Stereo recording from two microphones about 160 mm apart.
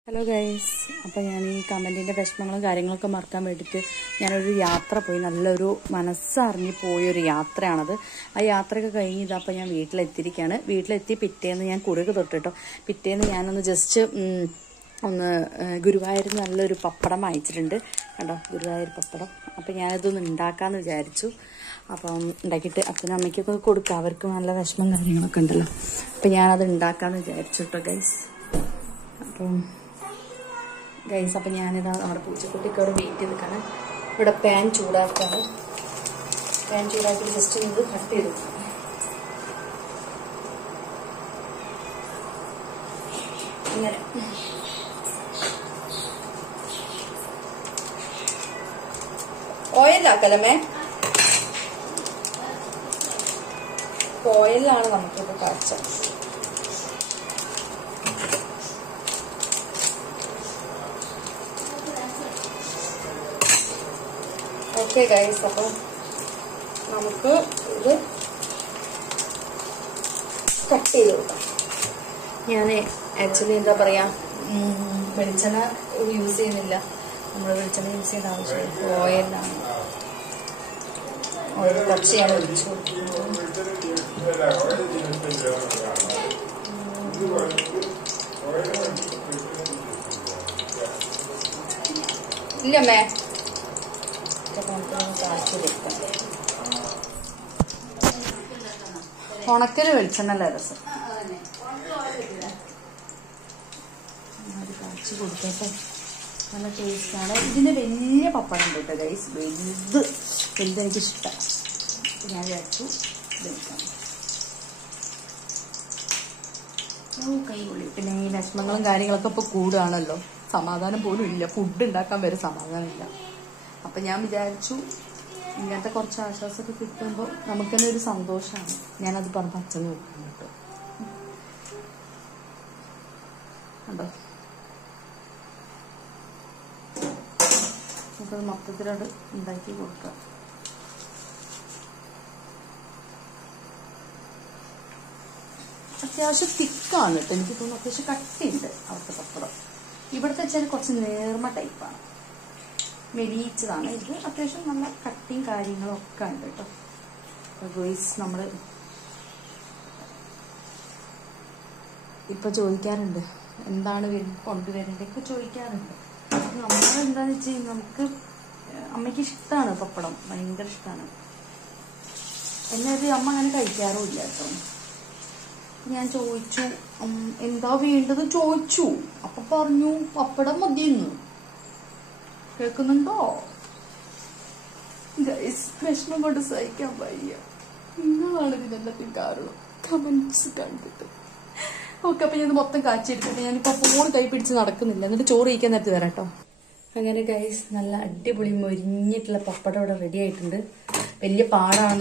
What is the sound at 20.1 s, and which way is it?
A woman's voice, 15° left (ahead or behind).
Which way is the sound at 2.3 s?
20° left (ahead or behind).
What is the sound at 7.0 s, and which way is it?
A woman's voice, centre (ahead or behind).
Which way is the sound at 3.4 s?
20° left (ahead or behind).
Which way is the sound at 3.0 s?
35° left (ahead or behind).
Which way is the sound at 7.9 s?
20° left (ahead or behind).